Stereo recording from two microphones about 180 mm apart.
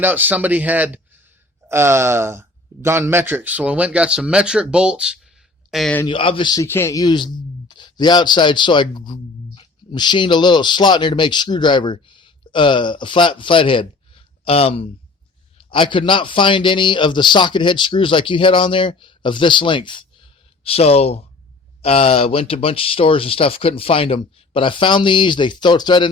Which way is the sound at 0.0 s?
10° right (ahead or behind).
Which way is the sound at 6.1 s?
30° left (ahead or behind).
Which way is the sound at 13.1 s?
25° left (ahead or behind).